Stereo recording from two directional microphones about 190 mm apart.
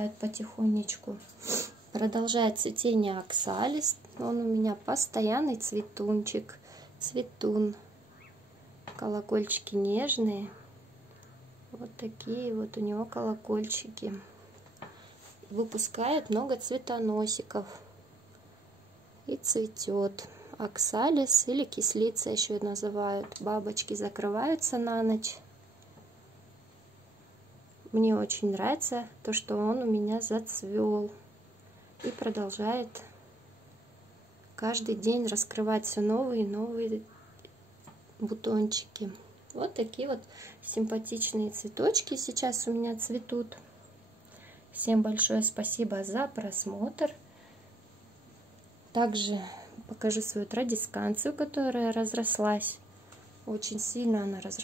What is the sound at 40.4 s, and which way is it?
Speech, 10° right (ahead or behind).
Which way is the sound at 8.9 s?
20° right (ahead or behind).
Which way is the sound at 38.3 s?
20° right (ahead or behind).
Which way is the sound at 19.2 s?
20° right (ahead or behind).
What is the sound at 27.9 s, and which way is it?
Speech, 10° right (ahead or behind).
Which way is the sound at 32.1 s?
10° right (ahead or behind).